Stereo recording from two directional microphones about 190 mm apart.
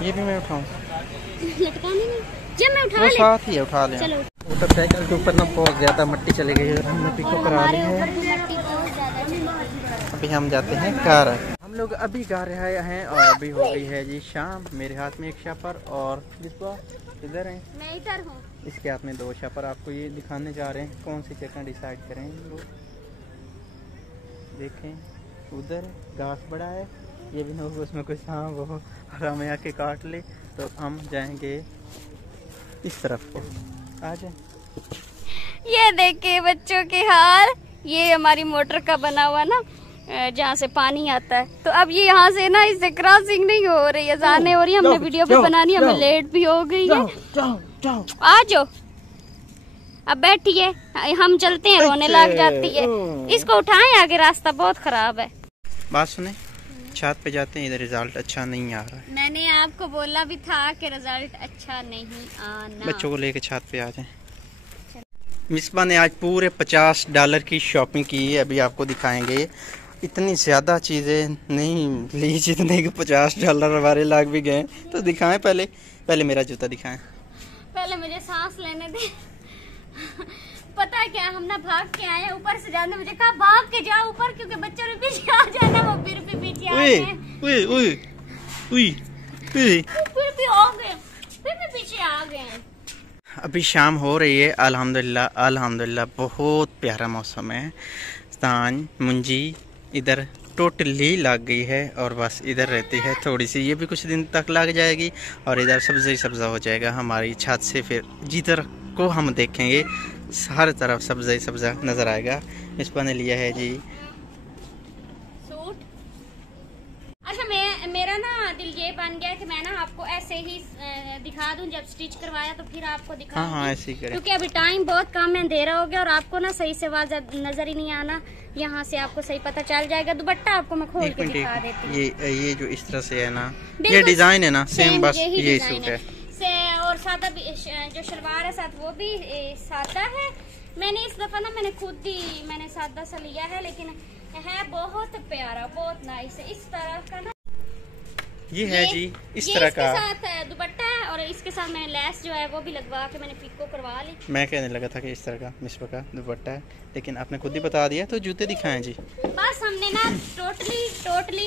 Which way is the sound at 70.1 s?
5° right (ahead or behind).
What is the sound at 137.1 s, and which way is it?
A woman's voice, 35° right (ahead or behind).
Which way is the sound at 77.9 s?
25° right (ahead or behind).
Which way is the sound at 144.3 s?
5° right (ahead or behind).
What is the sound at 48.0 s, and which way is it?
Speech, centre (ahead or behind).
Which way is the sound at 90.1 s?
35° right (ahead or behind).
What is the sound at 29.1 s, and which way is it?
A woman's voice, centre (ahead or behind).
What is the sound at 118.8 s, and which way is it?
A woman's voice, 5° right (ahead or behind).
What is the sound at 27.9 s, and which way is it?
A woman's voice, 5° left (ahead or behind).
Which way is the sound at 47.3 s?
30° left (ahead or behind).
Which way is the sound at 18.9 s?
15° left (ahead or behind).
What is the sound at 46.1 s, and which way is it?
Speech, 5° right (ahead or behind).